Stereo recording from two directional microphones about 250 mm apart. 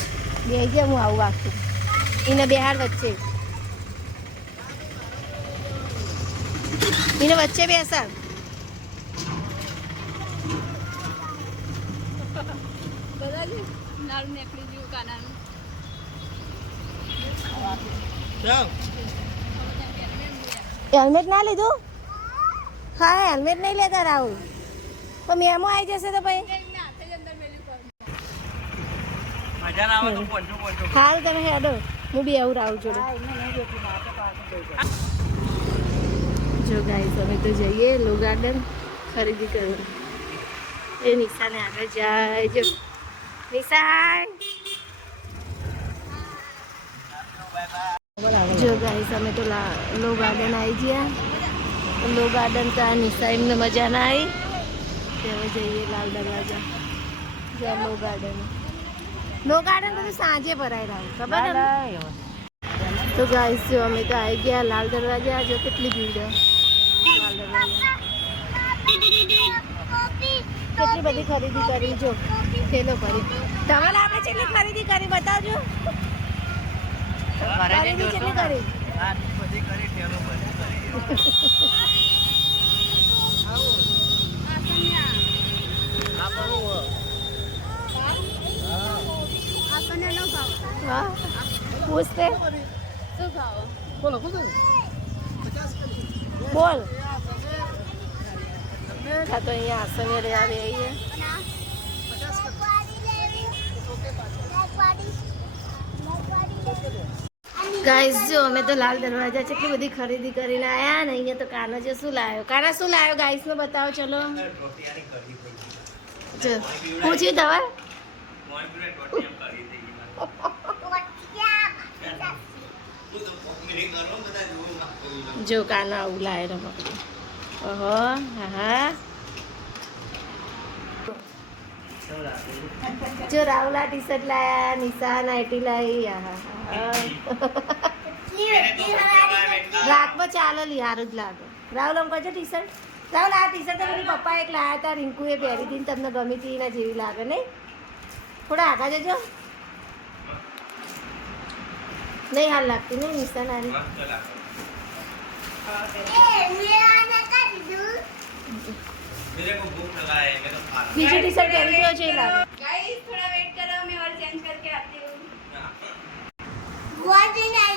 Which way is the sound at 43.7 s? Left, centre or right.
Centre.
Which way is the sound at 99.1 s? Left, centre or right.
Centre.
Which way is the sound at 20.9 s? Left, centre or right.
Centre.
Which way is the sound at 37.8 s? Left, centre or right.
Centre.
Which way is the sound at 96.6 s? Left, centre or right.
Centre.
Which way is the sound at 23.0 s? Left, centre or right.
Centre.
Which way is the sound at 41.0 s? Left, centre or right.
Centre.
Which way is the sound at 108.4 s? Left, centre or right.
Centre.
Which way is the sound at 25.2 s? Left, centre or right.
Centre.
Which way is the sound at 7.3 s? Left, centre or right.
Centre.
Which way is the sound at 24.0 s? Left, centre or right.
Centre.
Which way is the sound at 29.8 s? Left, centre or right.
Centre.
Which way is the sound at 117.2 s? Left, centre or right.
Centre.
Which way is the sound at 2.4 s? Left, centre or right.
Centre.